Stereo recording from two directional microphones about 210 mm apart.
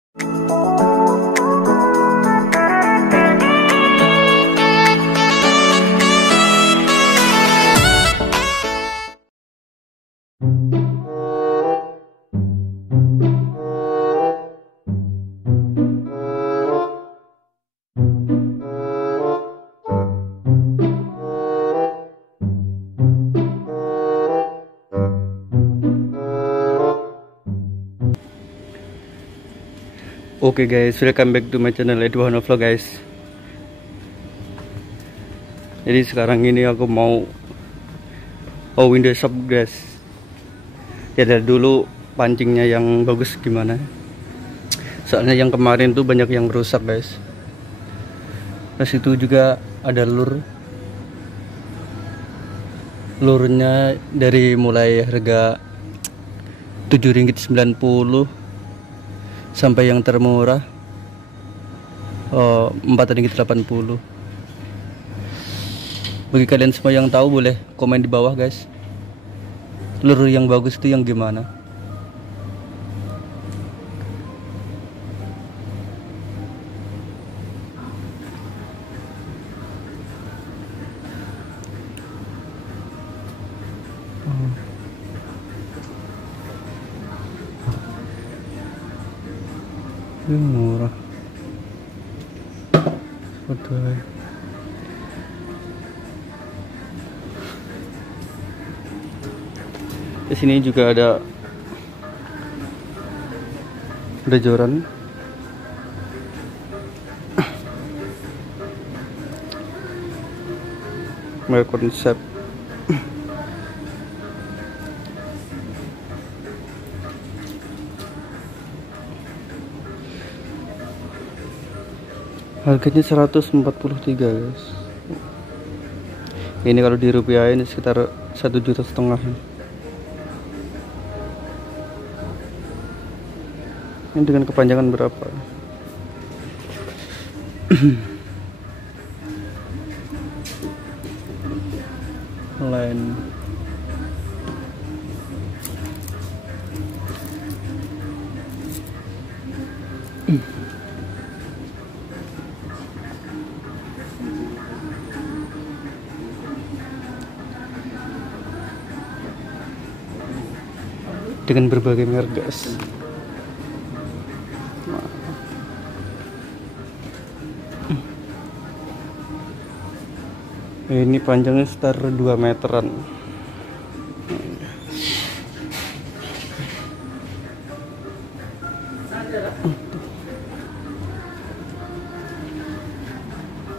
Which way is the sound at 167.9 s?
10° left (ahead or behind).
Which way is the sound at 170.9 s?
10° left (ahead or behind).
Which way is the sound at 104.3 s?
10° left (ahead or behind).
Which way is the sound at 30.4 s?
5° left (ahead or behind).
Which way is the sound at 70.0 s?
25° right (ahead or behind).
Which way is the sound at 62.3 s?
30° right (ahead or behind).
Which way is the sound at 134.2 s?
5° left (ahead or behind).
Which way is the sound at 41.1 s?
10° left (ahead or behind).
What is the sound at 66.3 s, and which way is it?
Speech, 25° right (ahead or behind).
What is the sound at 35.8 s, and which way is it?
Speech, 5° left (ahead or behind).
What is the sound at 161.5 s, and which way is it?
A man's voice, 5° left (ahead or behind).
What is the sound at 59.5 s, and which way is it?
Speech, 30° right (ahead or behind).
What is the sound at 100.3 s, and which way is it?
Speech, 5° left (ahead or behind).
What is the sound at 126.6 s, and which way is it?
Speech, centre (ahead or behind).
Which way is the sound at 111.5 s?
5° left (ahead or behind).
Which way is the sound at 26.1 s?
Centre (ahead or behind).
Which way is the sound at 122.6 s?
5° left (ahead or behind).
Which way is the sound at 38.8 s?
5° left (ahead or behind).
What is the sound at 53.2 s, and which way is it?
Speech, 20° right (ahead or behind).